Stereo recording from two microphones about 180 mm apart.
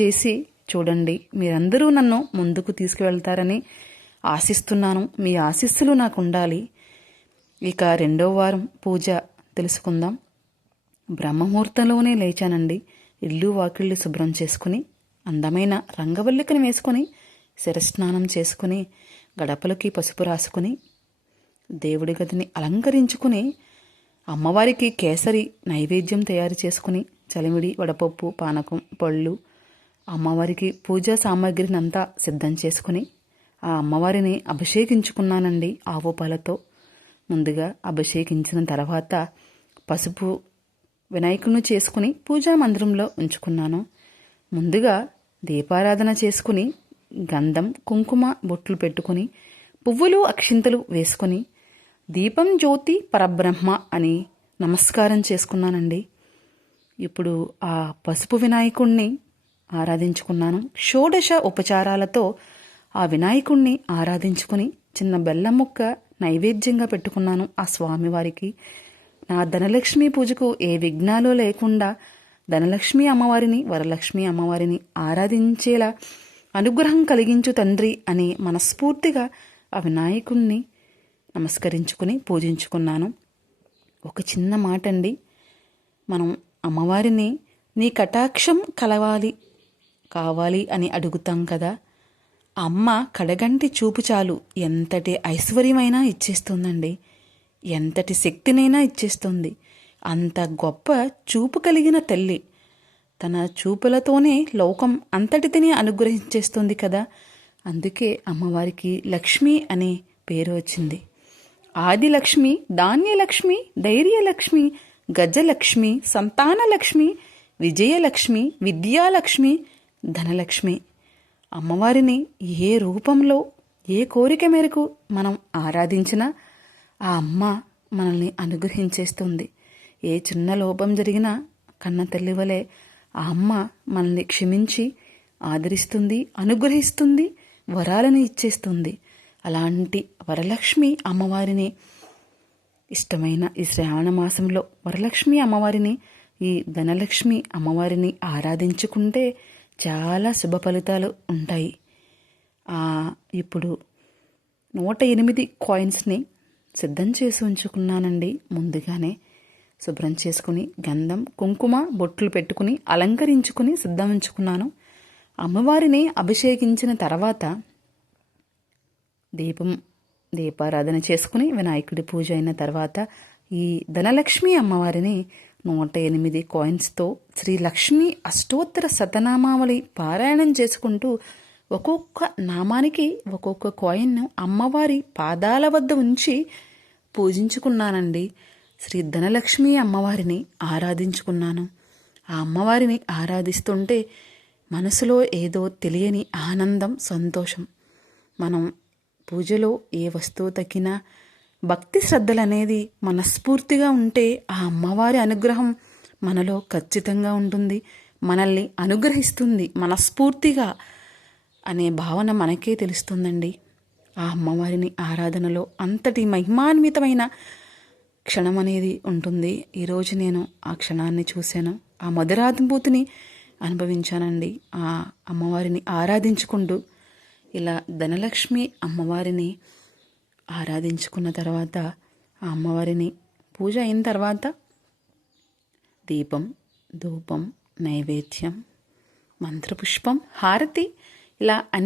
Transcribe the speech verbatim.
చేసి చూడండి. మీరందరూ నన్ను ముందుకు తీసుకువెళ్తారని ఆశిస్తున్నాను. మీ ఆశీస్సులు నాకు ఉండాలి. ఇక రెండో వారం పూజ తెలుసుకుందాం. బ్రహ్మముహూర్తంలోనే లేచానండి. ఇల్లు వాకిళ్ళు శుభ్రం చేసుకుని అందమైన రంగవల్లికని వేసుకొని శిరస్నానం చేసుకుని గడపలకి పసుపు రాసుకుని దేవుడి గదిని అలంకరించుకుని అమ్మవారికి కేసరి నైవేద్యం తయారు చేసుకుని చలిమిడి, వడపప్పు, పానకం, పళ్ళు అమ్మవారికి పూజా సామాగ్రిని అంతా సిద్ధం చేసుకుని ఆ అమ్మవారిని అభిషేకించుకున్నానండి ఆవు పాలతో. ముందుగా అభిషేకించిన తర్వాత పసుపు వినాయకుడిని చేసుకుని పూజా మందిరంలో ఉంచుకున్నాను. ముందుగా దీపారాధన చేసుకుని గంధం, కుంకుమ బొట్లు పెట్టుకుని పువ్వులు, అక్షింతలు వేసుకుని దీపం జ్యోతి పరబ్రహ్మ అని నమస్కారం చేసుకున్నానండి. ఇప్పుడు ఆ పసుపు వినాయకుణ్ణి ఆరాధించుకున్నాను. షోడశ ఉపచారాలతో ఆ వినాయకుణ్ణి ఆరాధించుకుని చిన్న బెల్లం ముక్క నైవేద్యంగా పెట్టుకున్నాను ఆ స్వామివారికి. నా ధనలక్ష్మి పూజకు ఏ విఘ్నాలు లేకుండా ధనలక్ష్మి అమ్మవారిని, వరలక్ష్మి అమ్మవారిని ఆరాధించేలా అనుగ్రహం కలిగించు తండ్రి అని మనస్ఫూర్తిగా ఆ వినాయకుణ్ణి నమస్కరించుకుని పూజించుకున్నాను. ఒక చిన్న మాట అండి, మనం అమ్మవారిని నీ కటాక్షం కలవాలి కావాలి అని అడుగుతాం కదా. అమ్మ కడగంటి చూపు చాలు ఎంతటి ఐశ్వర్యమైనా ఇచ్చేస్తుందండి, ఎంతటి శక్తినైనా ఇచ్చేస్తుంది. అంత గొప్ప చూపు కలిగిన తల్లి తన చూపులతోనే లోకం అంతటిని అనుగ్రహించేస్తుంది కదా. అందుకే అమ్మవారికి లక్ష్మి అనే పేరు వచ్చింది. ఆదిలక్ష్మి, ధాన్యలక్ష్మి, ధైర్యలక్ష్మి, గజలక్ష్మి, సంతానలక్ష్మి, విజయలక్ష్మి, విద్యాలక్ష్మి, ధనలక్ష్మి. అమ్మవారిని ఏ రూపంలో ఏ కోరిక మేరకు మనం ఆరాధించినా ఆ అమ్మ మనల్ని అనుగ్రహించేస్తుంది. ఏ చిన్న లోపం జరిగినా కన్న తల్లి వలె ఆ అమ్మ మనల్ని క్షమించి ఆదరిస్తుంది, అనుగ్రహిస్తుంది, వరాలను ఇచ్చేస్తుంది. అలాంటి వరలక్ష్మి అమ్మవారిని ఇష్టమైన ఈ శ్రావణ మాసంలో వరలక్ష్మి అమ్మవారిని, ఈ ధనలక్ష్మి అమ్మవారిని ఆరాధించుకుంటే చాలా శుభ ఫలితాలు ఉంటాయి. ఇప్పుడు నూట ఎనిమిది కాయిన్స్ని సిద్ధం చేసి ఉంచుకున్నానండి. ముందుగానే శుభ్రం చేసుకుని గంధం, కుంకుమ బొట్లు పెట్టుకుని అలంకరించుకుని సిద్ధం ఉంచుకున్నాను. అమ్మవారిని అభిషేకించిన తర్వాత దీపం దీపారాధన చేసుకుని వినాయకుడి పూజ అయిన తర్వాత ఈ ధనలక్ష్మి అమ్మవారిని నూట ఎనిమిది కాయిన్స్తో శ్రీ లక్ష్మీ అష్టోత్తర శతనామావళి పారాయణం చేసుకుంటూ ఒక్కొక్క నామానికి ఒక్కొక్క కాయిన్ను అమ్మవారి పాదాల వద్ద ఉంచి పూజించుకున్నానండి. శ్రీ ధనలక్ష్మి అమ్మవారిని ఆరాధించుకున్నాను. ఆ అమ్మవారిని ఆరాధిస్తుంటే మనసులో ఏదో తెలియని ఆనందం, సంతోషం. మనం పూజలో ఏ వస్తువు తగ్గినా భక్తి శ్రద్ధలు అనేది మనస్ఫూర్తిగా ఉంటే ఆ అమ్మవారి అనుగ్రహం మనలో ఖచ్చితంగా ఉంటుంది, మనల్ని అనుగ్రహిస్తుంది మనస్ఫూర్తిగా అనే భావన మనకే తెలుస్తుందండి. ఆ అమ్మవారిని ఆరాధనలో అంతటి మహిమాన్వితమైన క్షణం అనేది ఉంటుంది. ఈరోజు నేను ఆ క్షణాన్ని చూశాను, ఆ మధురానుభూతిని అనుభవించానండి. ఆ అమ్మవారిని ఆరాధించుకుంటూ ఇలా ధనలక్ష్మి అమ్మవారిని ఆరాధించుకున్న తర్వాత ఆ అమ్మవారిని పూజ అయిన తర్వాత దీపం, ధూపం, నైవేద్యం, మంత్రపుష్పం, హారతి ఇలా అన్ని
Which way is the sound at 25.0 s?
Centre (ahead or behind).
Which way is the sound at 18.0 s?
10° left (ahead or behind).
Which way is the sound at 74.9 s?
10° left (ahead or behind).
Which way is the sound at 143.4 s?
10° left (ahead or behind).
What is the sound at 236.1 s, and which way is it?
Speech, 10° left (ahead or behind).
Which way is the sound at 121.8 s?
45° left (ahead or behind).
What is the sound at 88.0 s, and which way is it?
A woman's voice, centre (ahead or behind).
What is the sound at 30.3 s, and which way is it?
Speech, 10° left (ahead or behind).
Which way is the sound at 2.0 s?
25° left (ahead or behind).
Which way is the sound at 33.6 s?
10° left (ahead or behind).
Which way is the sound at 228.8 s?
20° left (ahead or behind).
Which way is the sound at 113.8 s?
10° left (ahead or behind).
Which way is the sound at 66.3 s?
10° left (ahead or behind).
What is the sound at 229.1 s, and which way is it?
Speech, 10° left (ahead or behind).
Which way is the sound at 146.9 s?
45° left (ahead or behind).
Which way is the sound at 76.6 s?
45° left (ahead or behind).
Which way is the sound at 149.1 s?
10° left (ahead or behind).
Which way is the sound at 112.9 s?
50° left (ahead or behind).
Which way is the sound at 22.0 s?
45° left (ahead or behind).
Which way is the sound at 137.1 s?
10° left (ahead or behind).